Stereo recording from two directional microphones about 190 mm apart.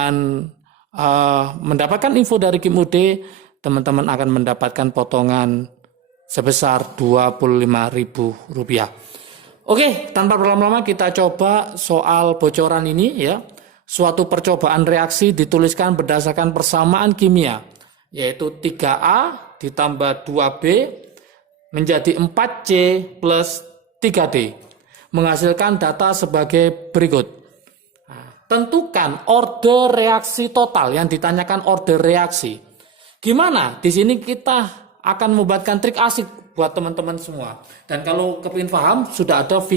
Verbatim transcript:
uh, mendapatkan info dari Kim Ude, teman-teman akan mendapatkan potongan sebesar dua puluh lima ribu rupiah. Oke, tanpa berlama-lama kita coba soal bocoran ini ya. Suatu percobaan reaksi dituliskan berdasarkan persamaan kimia, yaitu tiga A ditambah dua B menjadi empat C plus tiga D. Menghasilkan data sebagai berikut. Nah, tentukan order reaksi total, yang ditanyakan order reaksi. Gimana? Di sini kita akan membuatkan trik asik buat teman-teman semua. Dan kalau kepingin paham, sudah ada video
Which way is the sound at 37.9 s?
55° right (ahead or behind).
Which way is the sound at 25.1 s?
55° right (ahead or behind).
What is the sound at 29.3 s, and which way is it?
Speech, 30° right (ahead or behind).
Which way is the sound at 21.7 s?
45° right (ahead or behind).